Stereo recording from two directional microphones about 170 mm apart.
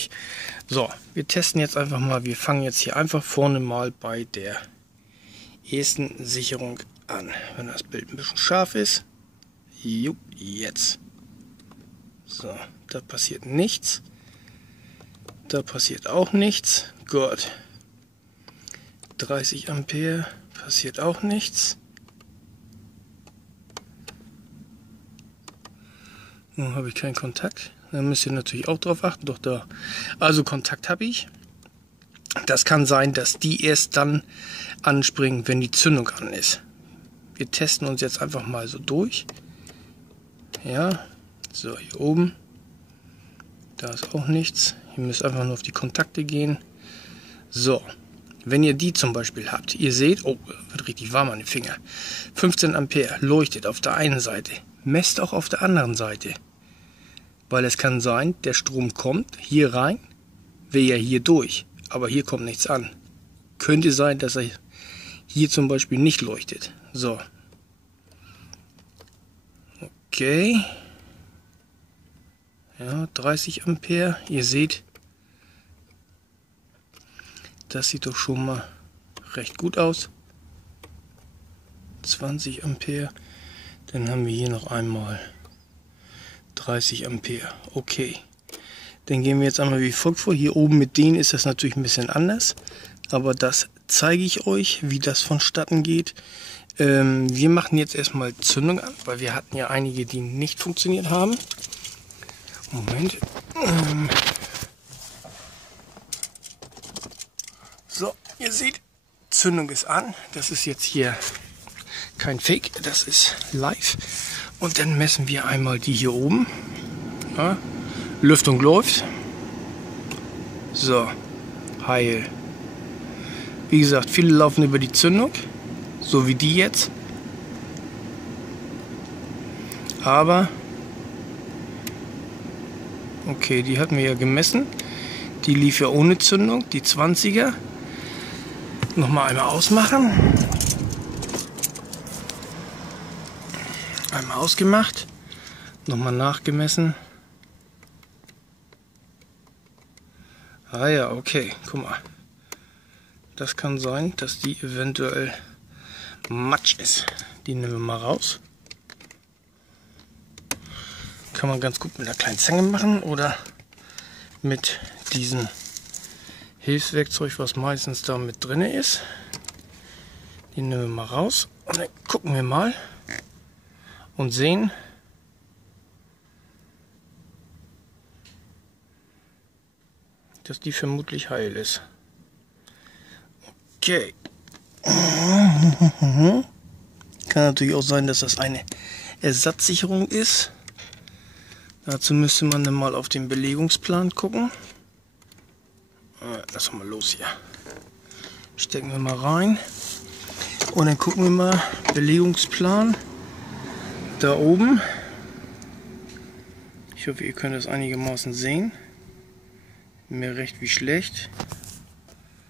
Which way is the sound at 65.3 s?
Centre (ahead or behind).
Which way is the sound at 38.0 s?
Centre (ahead or behind).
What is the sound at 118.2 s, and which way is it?
Speech, 10° left (ahead or behind).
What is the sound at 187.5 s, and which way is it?
Speech, 20° left (ahead or behind).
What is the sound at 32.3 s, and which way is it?
Speech, 5° left (ahead or behind).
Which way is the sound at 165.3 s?
15° left (ahead or behind).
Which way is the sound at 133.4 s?
10° left (ahead or behind).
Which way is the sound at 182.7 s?
10° left (ahead or behind).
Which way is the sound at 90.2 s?
Centre (ahead or behind).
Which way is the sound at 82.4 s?
5° left (ahead or behind).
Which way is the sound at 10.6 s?
20° right (ahead or behind).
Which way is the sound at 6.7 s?
25° right (ahead or behind).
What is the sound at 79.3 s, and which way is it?
Speech, 45° right (ahead or behind).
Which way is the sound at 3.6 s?
35° right (ahead or behind).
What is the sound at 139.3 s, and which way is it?
A man's voice, 20° right (ahead or behind).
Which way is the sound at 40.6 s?
5° left (ahead or behind).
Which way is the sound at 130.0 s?
10° left (ahead or behind).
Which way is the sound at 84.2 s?
5° right (ahead or behind).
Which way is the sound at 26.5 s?
5° right (ahead or behind).